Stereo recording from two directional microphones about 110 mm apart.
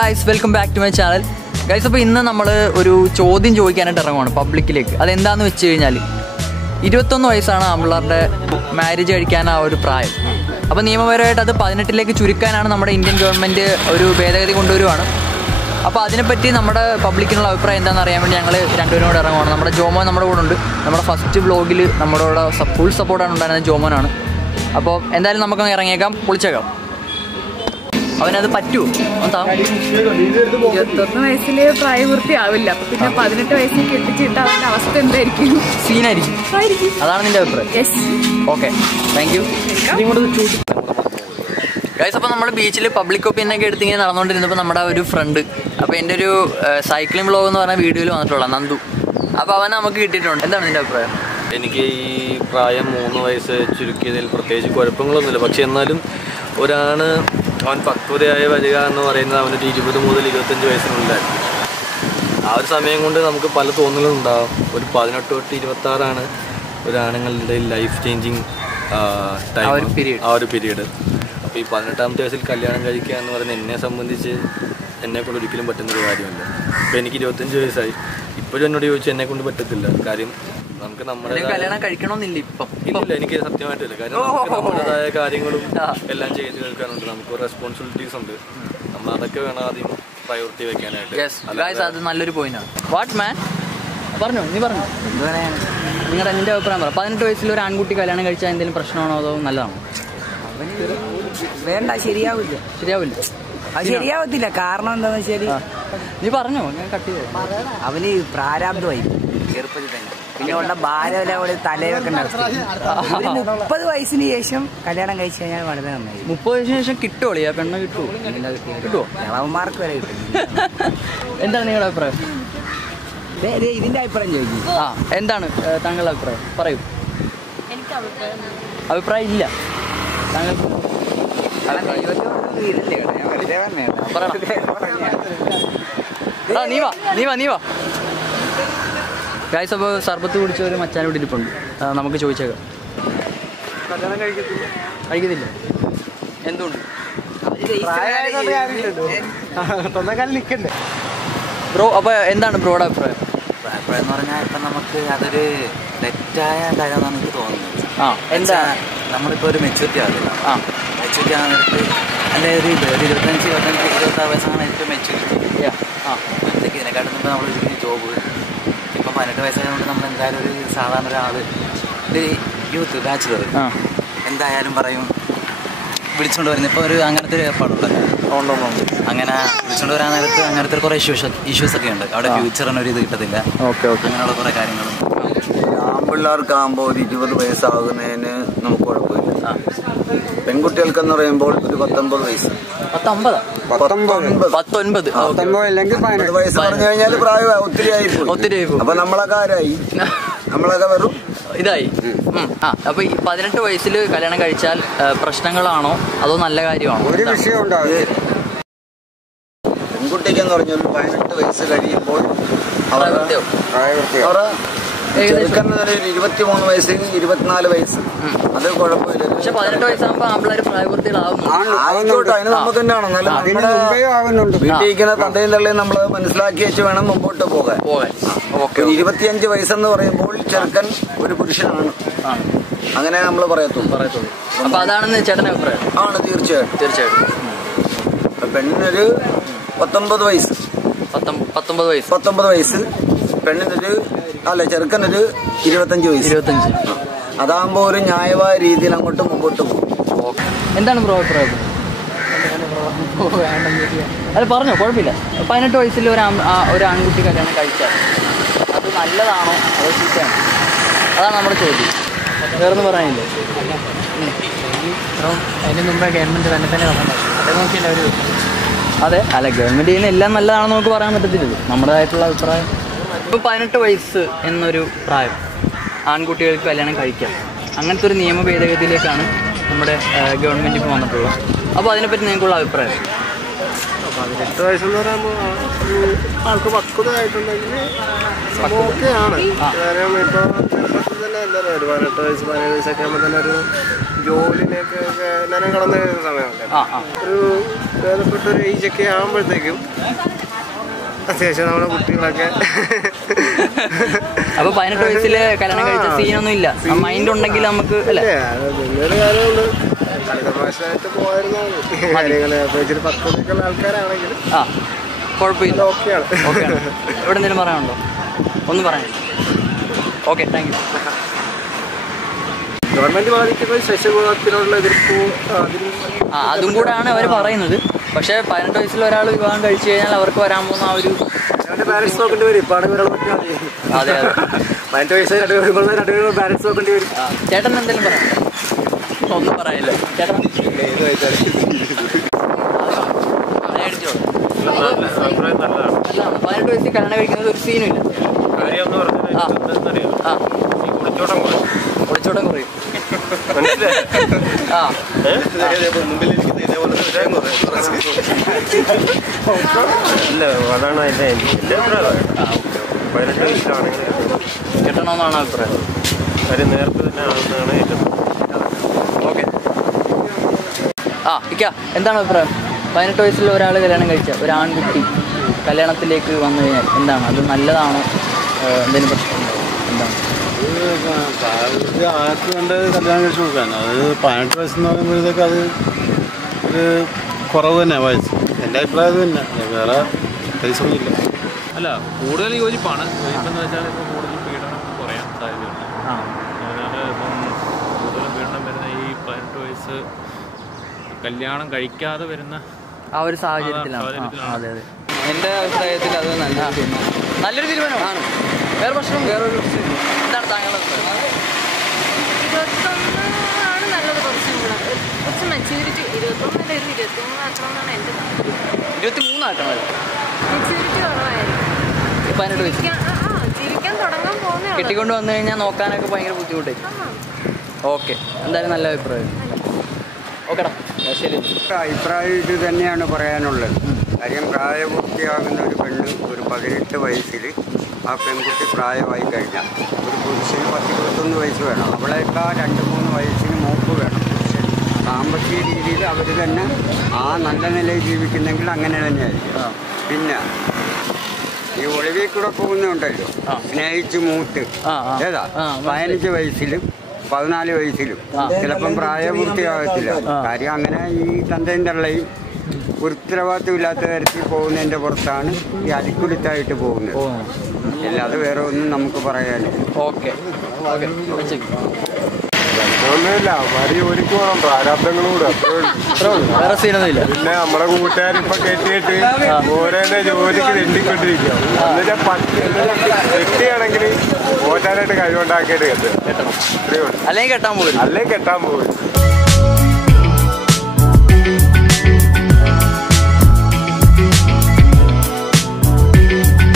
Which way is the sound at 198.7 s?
20° right (ahead or behind).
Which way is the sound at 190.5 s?
15° right (ahead or behind).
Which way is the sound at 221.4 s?
30° right (ahead or behind).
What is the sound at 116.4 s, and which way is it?
Speech, 5° right (ahead or behind).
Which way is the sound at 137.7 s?
40° right (ahead or behind).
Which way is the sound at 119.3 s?
20° right (ahead or behind).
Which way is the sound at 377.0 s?
Centre (ahead or behind).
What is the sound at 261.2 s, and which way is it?
Speech, 10° right (ahead or behind).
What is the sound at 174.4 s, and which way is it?
Speech, 20° right (ahead or behind).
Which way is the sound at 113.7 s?
20° right (ahead or behind).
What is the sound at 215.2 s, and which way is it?
Speech, 10° right (ahead or behind).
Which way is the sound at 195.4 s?
35° right (ahead or behind).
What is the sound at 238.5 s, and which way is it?
Speech, 15° right (ahead or behind).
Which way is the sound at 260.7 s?
20° right (ahead or behind).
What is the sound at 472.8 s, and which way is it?
Vehicle, 15° left (ahead or behind).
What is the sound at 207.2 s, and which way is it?
Speech, 35° right (ahead or behind).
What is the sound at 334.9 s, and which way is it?
Speech, 25° right (ahead or behind).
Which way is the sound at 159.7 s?
20° right (ahead or behind).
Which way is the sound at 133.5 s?
55° left (ahead or behind).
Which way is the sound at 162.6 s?
5° right (ahead or behind).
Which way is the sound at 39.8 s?
20° right (ahead or behind).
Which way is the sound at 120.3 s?
Centre (ahead or behind).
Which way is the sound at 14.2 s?
5° right (ahead or behind).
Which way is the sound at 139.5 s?
Centre (ahead or behind).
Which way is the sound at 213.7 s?
30° right (ahead or behind).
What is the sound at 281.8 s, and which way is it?
Speech, centre (ahead or behind).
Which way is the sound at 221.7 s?
20° right (ahead or behind).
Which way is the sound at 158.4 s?
20° right (ahead or behind).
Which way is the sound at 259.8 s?
30° right (ahead or behind).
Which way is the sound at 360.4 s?
25° right (ahead or behind).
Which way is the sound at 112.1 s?
15° left (ahead or behind).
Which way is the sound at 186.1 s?
15° right (ahead or behind).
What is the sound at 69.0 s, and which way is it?
Speech, centre (ahead or behind).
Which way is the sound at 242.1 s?
20° right (ahead or behind).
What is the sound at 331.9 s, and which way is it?
Speech, 20° right (ahead or behind).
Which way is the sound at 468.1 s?
5° right (ahead or behind).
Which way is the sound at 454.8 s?
5° left (ahead or behind).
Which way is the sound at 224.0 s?
35° right (ahead or behind).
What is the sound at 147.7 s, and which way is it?
Speech, 10° left (ahead or behind).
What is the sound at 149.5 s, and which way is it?
Speech, centre (ahead or behind).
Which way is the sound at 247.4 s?
15° right (ahead or behind).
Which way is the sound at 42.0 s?
Centre (ahead or behind).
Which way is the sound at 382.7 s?
Centre (ahead or behind).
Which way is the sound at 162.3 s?
20° right (ahead or behind).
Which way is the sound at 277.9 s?
Centre (ahead or behind).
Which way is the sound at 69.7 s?
15° right (ahead or behind).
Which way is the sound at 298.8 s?
Centre (ahead or behind).